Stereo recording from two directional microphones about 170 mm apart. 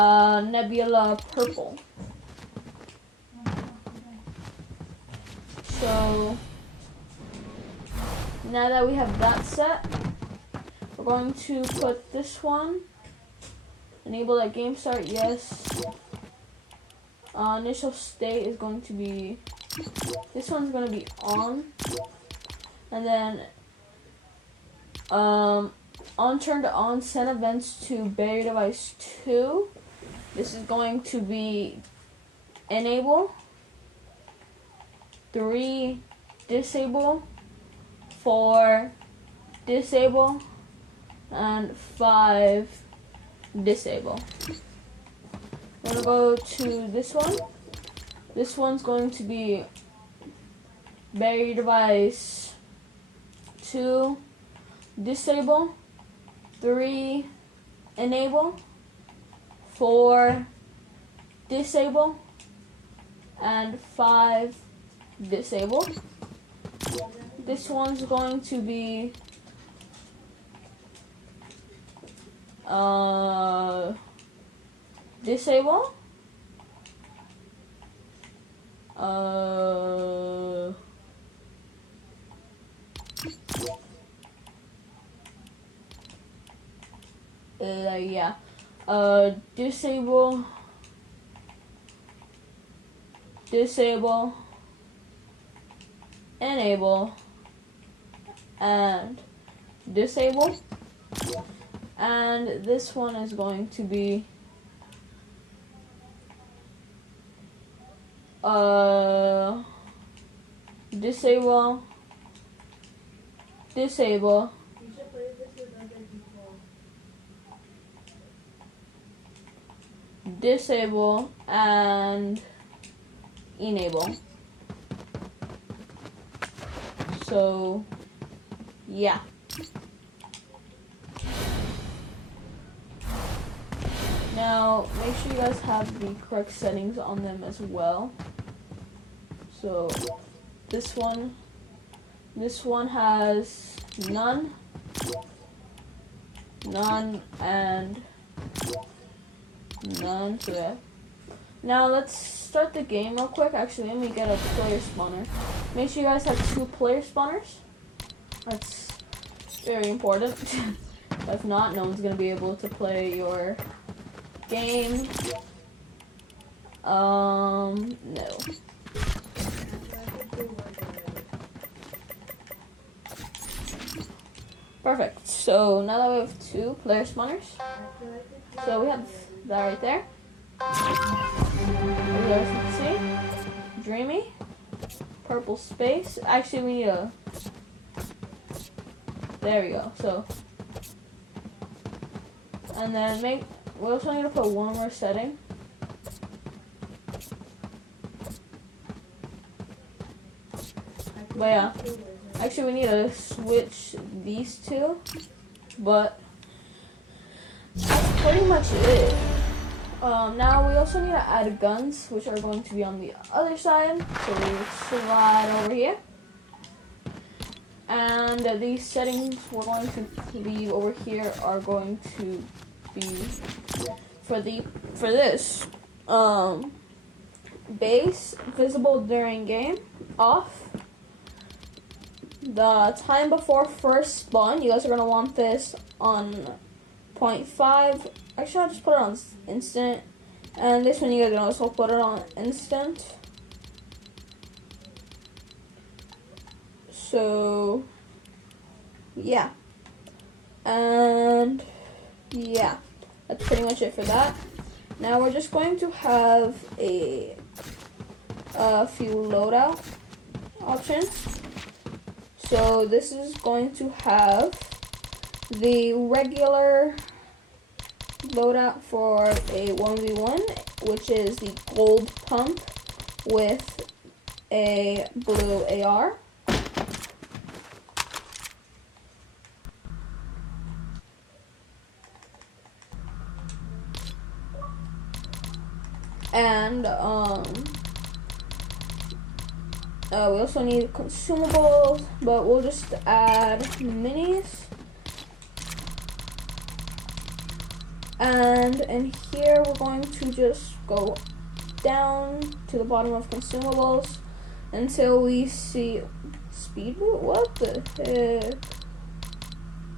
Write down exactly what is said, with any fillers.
Uh, Nebula purple. So now that we have that set, we're going to put this one. Enable that game start, yes. Uh, initial state is going to be, this one's going to be on. And then um, on turn to on, send events to barrier device two. This is going to be enable, three disable, four disable, and five disable. I'm gonna go to this one. This one's going to be barrier device two disable, three enable, four disable, and five disable. This one's going to be uh, disable, uh, uh yeah, uh, disable, disable, enable, and disable. And this one is going to be uh, disable, disable, disable, and enable. So yeah. Now, make sure you guys have the correct settings on them as well. So, this one, this one has none, none, and none. So yeah. Now, let's start the game real quick. Actually, let me get a player spawner. Make sure you guys have two player spawners. That's very important. If not, no one's going to be able to play your game. Um, no. Perfect. So now that we have two player spawners, so we have that right there. Let's see. Dreamy. Purple space. Actually, we need a. There we go. So, and then make. We also need to put one more setting. But yeah, actually we need to switch these two, but that's pretty much it. Um, now we also need to add guns, which are going to be on the other side. So we slide over here. And uh, these settings we're going to leave over here are going to be for the for this um, base visible during game off. The time before first spawn, you guys are going to want this on zero point five. Actually, I'll just put it on instant. And this one, you guys can also put it on instant. So, yeah. And, yeah. That's pretty much it for that. Now, we're just going to have a, a few loadout options. So this is going to have the regular loadout for a one v one, which is the gold pump with a blue A R. And um Uh, we also need consumables, but we'll just add minis. And in here, we're going to just go down to the bottom of consumables until we see speed boot. What the heck?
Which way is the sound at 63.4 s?
40° right (ahead or behind).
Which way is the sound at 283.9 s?
Centre (ahead or behind).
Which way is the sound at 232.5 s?
50° right (ahead or behind).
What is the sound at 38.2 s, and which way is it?
A woman's voice, 30° right (ahead or behind).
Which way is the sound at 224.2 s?
40° right (ahead or behind).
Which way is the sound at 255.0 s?
45° right (ahead or behind).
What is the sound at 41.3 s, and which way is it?
A woman's voice, 30° right (ahead or behind).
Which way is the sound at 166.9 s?
35° right (ahead or behind).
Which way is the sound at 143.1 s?
35° right (ahead or behind).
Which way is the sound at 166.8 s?
40° right (ahead or behind).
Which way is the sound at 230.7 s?
70° right (ahead or behind).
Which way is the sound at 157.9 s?
Centre (ahead or behind).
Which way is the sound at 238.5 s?
45° right (ahead or behind).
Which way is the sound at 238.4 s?
50° right (ahead or behind).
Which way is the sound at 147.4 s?
35° right (ahead or behind).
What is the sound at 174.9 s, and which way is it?
Speech, 40° right (ahead or behind).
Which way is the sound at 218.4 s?
40° right (ahead or behind).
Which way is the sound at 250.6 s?
45° right (ahead or behind).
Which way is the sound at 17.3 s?
40° right (ahead or behind).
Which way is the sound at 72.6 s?
35° right (ahead or behind).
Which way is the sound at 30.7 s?
35° right (ahead or behind).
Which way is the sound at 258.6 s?
45° right (ahead or behind).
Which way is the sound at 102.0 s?
40° right (ahead or behind).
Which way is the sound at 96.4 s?
40° right (ahead or behind).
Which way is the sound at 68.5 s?
40° right (ahead or behind).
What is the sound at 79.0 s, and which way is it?
Mantra, 40° right (ahead or behind).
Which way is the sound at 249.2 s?
50° right (ahead or behind).